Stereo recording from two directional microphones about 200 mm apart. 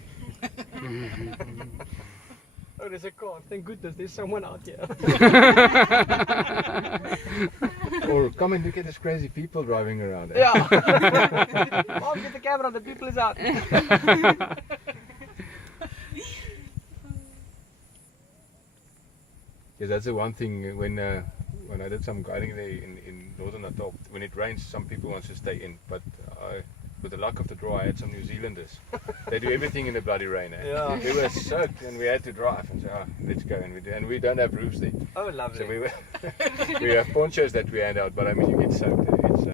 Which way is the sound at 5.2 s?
5° right (ahead or behind).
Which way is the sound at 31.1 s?
40° left (ahead or behind).